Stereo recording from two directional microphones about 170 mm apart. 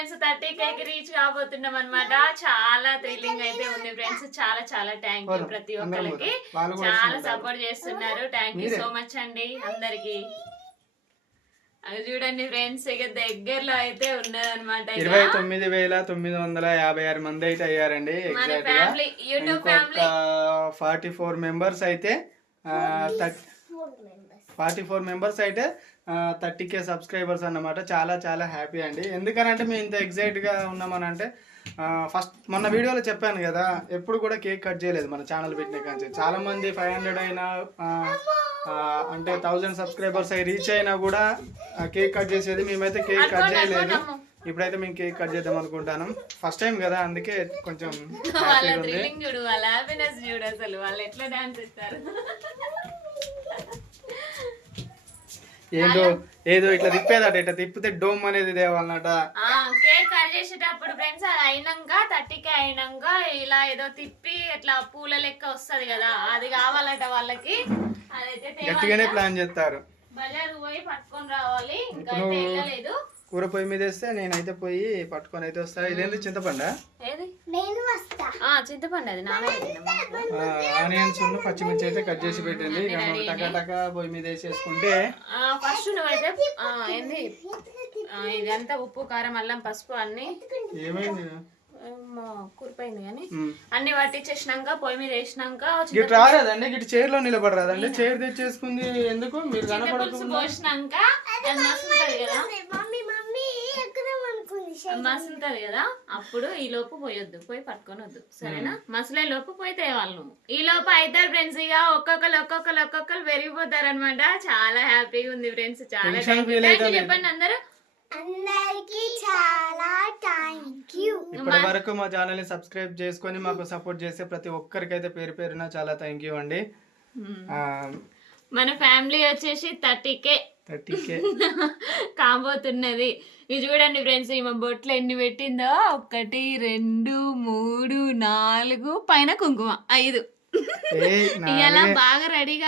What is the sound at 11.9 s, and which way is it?
Speech, centre (ahead or behind).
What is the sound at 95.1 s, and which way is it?
Speech, 20° left (ahead or behind).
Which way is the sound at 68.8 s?
Centre (ahead or behind).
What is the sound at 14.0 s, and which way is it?
Speech, 10° right (ahead or behind).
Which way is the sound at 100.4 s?
45° left (ahead or behind).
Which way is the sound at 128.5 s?
35° left (ahead or behind).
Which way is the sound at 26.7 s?
5° right (ahead or behind).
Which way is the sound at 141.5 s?
55° left (ahead or behind).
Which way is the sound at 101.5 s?
20° left (ahead or behind).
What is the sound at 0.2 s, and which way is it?
A woman's voice, 10° left (ahead or behind).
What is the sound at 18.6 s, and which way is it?
A woman's voice, 10° left (ahead or behind).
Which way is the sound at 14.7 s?
5° left (ahead or behind).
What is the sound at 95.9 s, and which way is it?
Speech, 5° right (ahead or behind).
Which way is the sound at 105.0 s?
30° left (ahead or behind).